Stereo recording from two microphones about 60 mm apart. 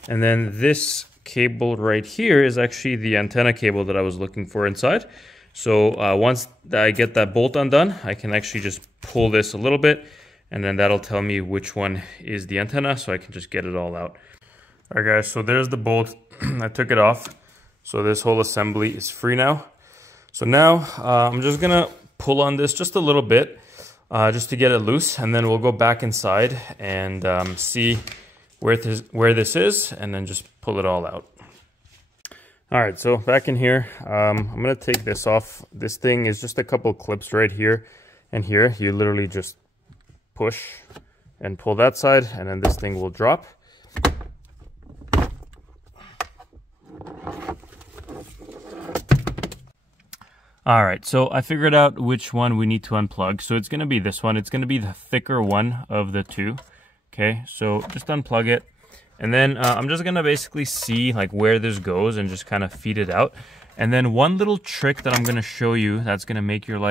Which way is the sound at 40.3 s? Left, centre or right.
Left.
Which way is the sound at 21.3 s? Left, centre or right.
Right.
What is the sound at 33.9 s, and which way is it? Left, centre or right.
Speech, left.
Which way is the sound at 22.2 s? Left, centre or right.
Right.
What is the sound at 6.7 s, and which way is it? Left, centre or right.
Speech, centre.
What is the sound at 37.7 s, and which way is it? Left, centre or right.
Speech, left.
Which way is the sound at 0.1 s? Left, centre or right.
Left.